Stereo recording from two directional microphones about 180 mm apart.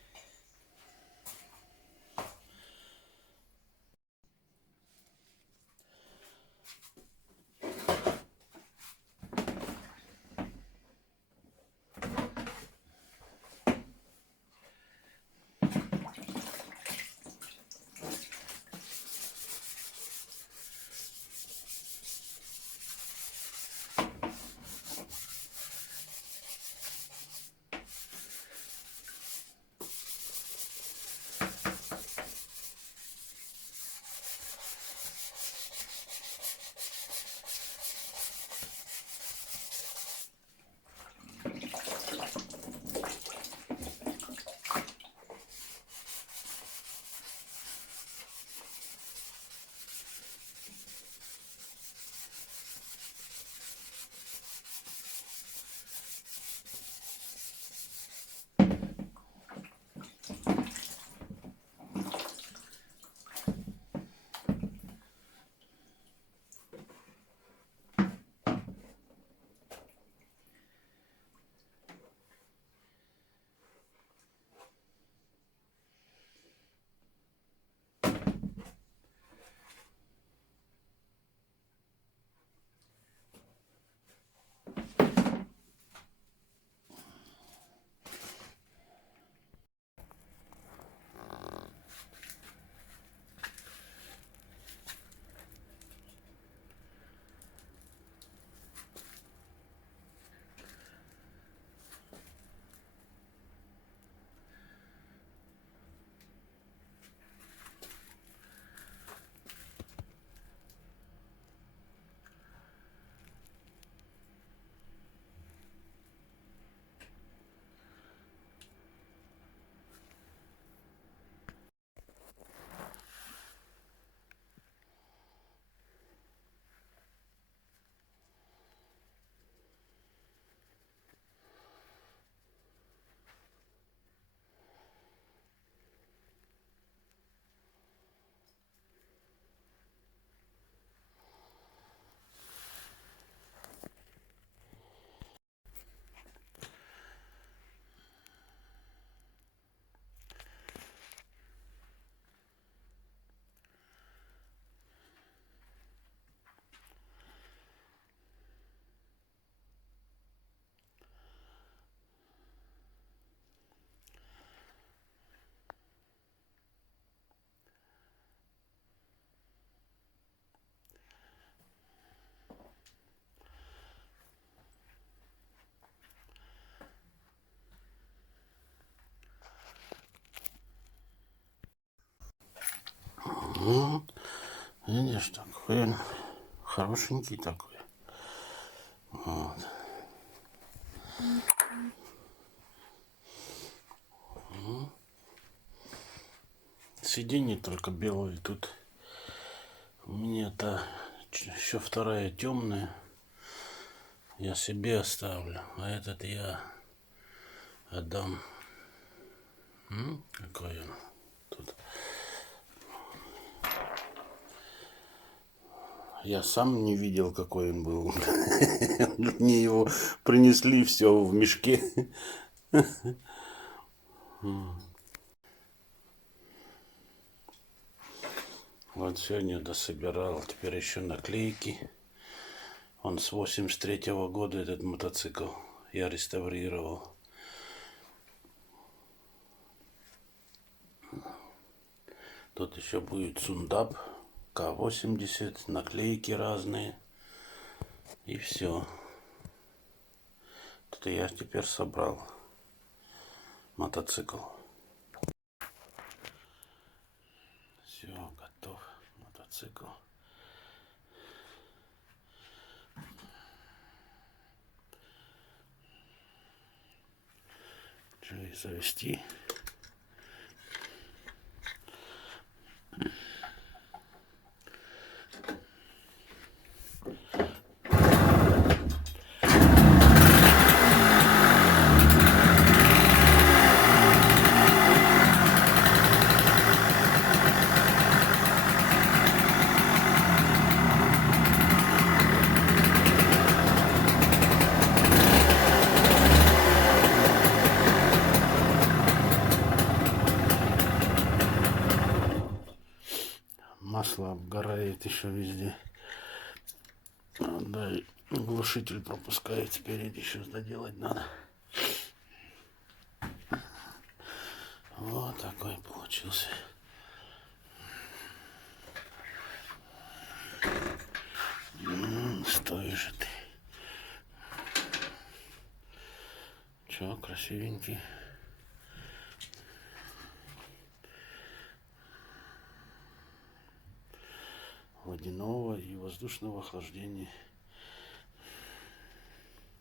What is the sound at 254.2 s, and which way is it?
Speech, 10° right (ahead or behind).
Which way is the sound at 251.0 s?
25° right (ahead or behind).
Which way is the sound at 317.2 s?
Centre (ahead or behind).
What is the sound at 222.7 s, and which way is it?
Speech, 30° right (ahead or behind).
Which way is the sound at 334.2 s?
10° right (ahead or behind).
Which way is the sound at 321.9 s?
5° right (ahead or behind).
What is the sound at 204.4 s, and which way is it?
Speech, centre (ahead or behind).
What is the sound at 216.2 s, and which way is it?
Speech, 35° right (ahead or behind).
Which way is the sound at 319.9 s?
Centre (ahead or behind).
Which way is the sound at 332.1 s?
15° right (ahead or behind).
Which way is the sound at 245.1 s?
30° right (ahead or behind).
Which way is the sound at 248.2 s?
5° right (ahead or behind).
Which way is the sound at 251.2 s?
10° right (ahead or behind).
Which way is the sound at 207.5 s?
Centre (ahead or behind).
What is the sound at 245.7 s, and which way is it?
Speech, 15° right (ahead or behind).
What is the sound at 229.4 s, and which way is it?
Speech, centre (ahead or behind).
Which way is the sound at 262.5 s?
Centre (ahead or behind).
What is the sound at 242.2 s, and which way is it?
Speech, 5° right (ahead or behind).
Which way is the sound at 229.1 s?
25° right (ahead or behind).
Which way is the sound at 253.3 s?
10° right (ahead or behind).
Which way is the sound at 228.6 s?
5° right (ahead or behind).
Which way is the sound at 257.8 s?
Centre (ahead or behind).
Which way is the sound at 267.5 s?
5° right (ahead or behind).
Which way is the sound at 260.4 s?
5° right (ahead or behind).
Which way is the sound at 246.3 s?
15° right (ahead or behind).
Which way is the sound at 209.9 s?
Centre (ahead or behind).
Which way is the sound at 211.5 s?
10° right (ahead or behind).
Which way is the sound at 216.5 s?
20° right (ahead or behind).